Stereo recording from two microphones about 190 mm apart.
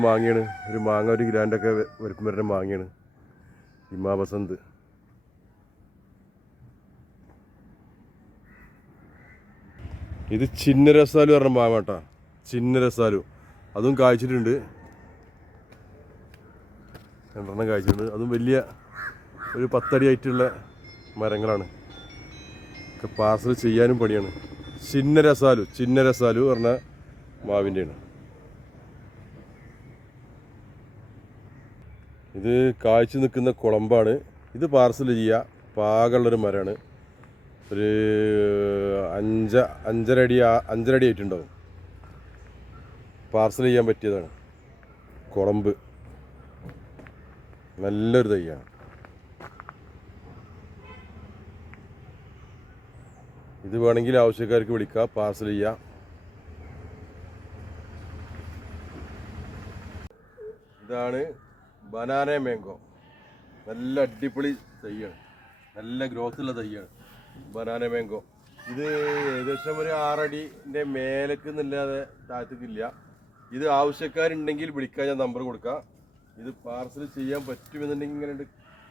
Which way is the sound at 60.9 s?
Centre (ahead or behind).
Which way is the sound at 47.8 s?
Centre (ahead or behind).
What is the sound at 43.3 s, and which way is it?
Speech, centre (ahead or behind).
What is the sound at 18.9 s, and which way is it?
Crow, 15° right (ahead or behind).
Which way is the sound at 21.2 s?
Centre (ahead or behind).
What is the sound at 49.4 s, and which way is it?
Vehicle, 15° left (ahead or behind).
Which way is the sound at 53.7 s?
Centre (ahead or behind).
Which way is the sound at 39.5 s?
Centre (ahead or behind).